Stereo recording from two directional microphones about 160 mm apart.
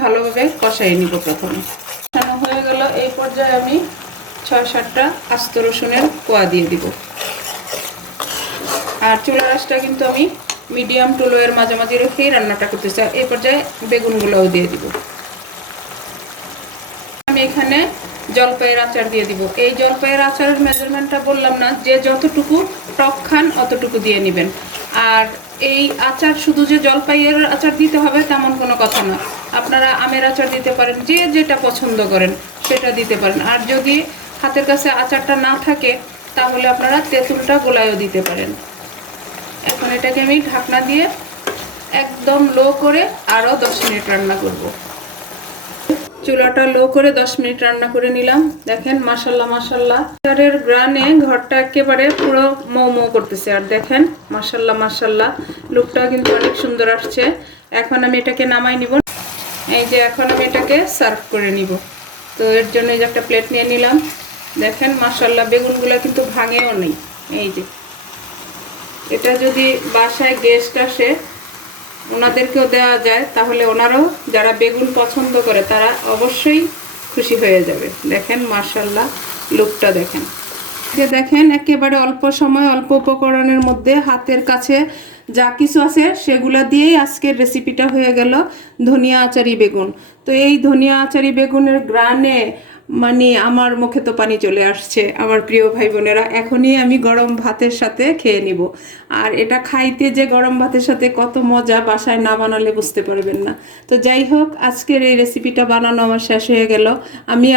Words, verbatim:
ভালোভাবে কষাই নিব। প্রথমে কষানো হয়ে গেল, এই পর্যায়ে আমি ছয় সাতটা আস্ত রসুনের কোয়া দিয়ে দিব। আর চুলার আঁচটা কিন্তু আমি মিডিয়াম টু লো এর মাঝামাঝি রেখেই রান্নাটা করতেছি। আর এই পর্যায়ে বেগুনগুলোও দিয়ে দিব। আমি এখানে জলপাইয়ের আচার দিয়ে দিব। এই জলপাইয়ের আচারের মেজারমেন্টটা বললাম না, যে যতটুকু টক খান অতটুকু দিয়ে নেবেন। আর এই আচার শুধু যে জলপাইয়ের আচার দিতে হবে তেমন কোনো কথা না, আপনারা আমের আচার দিতে পারেন, যে যেটা পছন্দ করেন সেটা দিতে পারেন। আর যদি হাতের কাছে আচারটা না থাকে তাহলে আপনারা তেঁতুলটা গোলায়ও দিতে পারেন। এখন এটাকে আমি ঢাকনা দিয়ে একদম লো করে আরও দশ মিনিট রান্না করব। চুলাটা লো করে দশ মিনিট রান্না করে নিলাম। দেখেন মাশাল্লাহ মাশাল্লাহ আচারের গ্রানে ঘরটা একেবারে পুরো মৌ মৌ করতেছে। আর দেখেন মাশাল্লাহ মাশাল্লাহ লুকটাও কিন্তু অনেক সুন্দর আসছে। এখন আমি এটাকে নামাই নিব। এই যে এখন আমি এটাকে সার্ভ করে নিব। তো এর জন্য এই যে একটা প্লেট নিয়ে নিলাম। দেখেন মাশাল্লাহ বেগুনগুলো কিন্তু ভাঙেও নেই। এই যে এটা যদি বাসায় গেস্ট আসে ওনাদেরকেও দেওয়া যায় তাহলে ওনারাও যারা বেগুন পছন্দ করে তারা অবশ্যই খুশি হয়ে যাবে। দেখেন মাশাল্লাহ লুকটা দেখেন। যে দেখেন একেবারে অল্প সময় অল্প উপকরণের মধ্যে হাতের কাছে যা কিছু আছে সেগুলো দিয়েই আজকের রেসিপিটা হয়ে গেল ধনিয়া আচারি বেগুন। তো এই ধনিয়া আচারি বেগুনের গ্রানে মানে আমার মুখে তো পানি চলে আসছে। আমার প্রিয় ভাই বোনেরা, এখনই আমি গরম ভাতের সাথে খেয়ে নিব। আর এটা খাইতে যে গরম ভাতের সাথে কত মজা, বাসায় না বানালে বুঝতে পারবেন না। তো যাই হোক, আজকের এই রেসিপিটা বানানো আমার শেষ হয়ে গেল। আমি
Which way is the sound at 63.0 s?
90° right.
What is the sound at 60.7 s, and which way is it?
A woman's voice, 90° right.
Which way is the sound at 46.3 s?
90° right.